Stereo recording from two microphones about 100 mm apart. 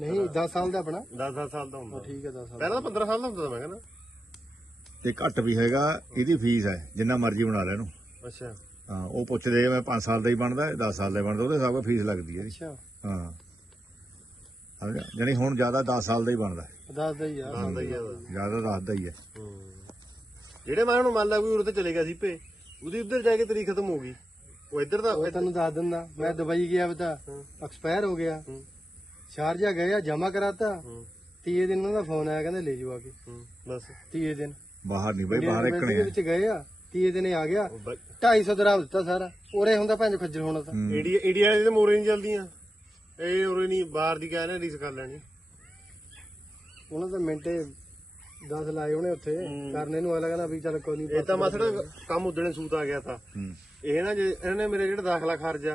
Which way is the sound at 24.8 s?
Centre (ahead or behind).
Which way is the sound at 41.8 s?
5° right (ahead or behind).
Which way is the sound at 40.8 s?
30° right (ahead or behind).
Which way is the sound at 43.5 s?
30° right (ahead or behind).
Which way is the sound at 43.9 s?
35° right (ahead or behind).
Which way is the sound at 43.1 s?
25° right (ahead or behind).